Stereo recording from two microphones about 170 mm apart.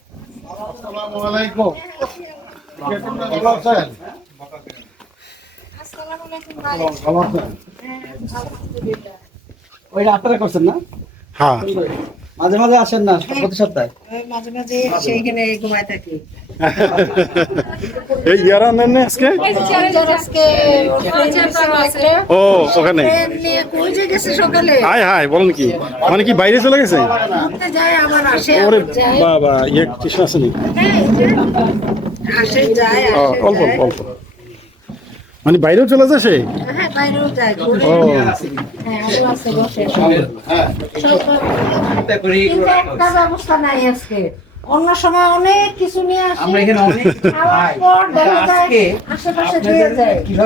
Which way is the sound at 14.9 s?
60° left (ahead or behind).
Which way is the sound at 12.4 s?
45° right (ahead or behind).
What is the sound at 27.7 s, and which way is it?
Speech, 75° left (ahead or behind).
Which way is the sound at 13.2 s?
45° left (ahead or behind).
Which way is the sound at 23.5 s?
75° left (ahead or behind).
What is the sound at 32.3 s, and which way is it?
A woman's voice, 90° left.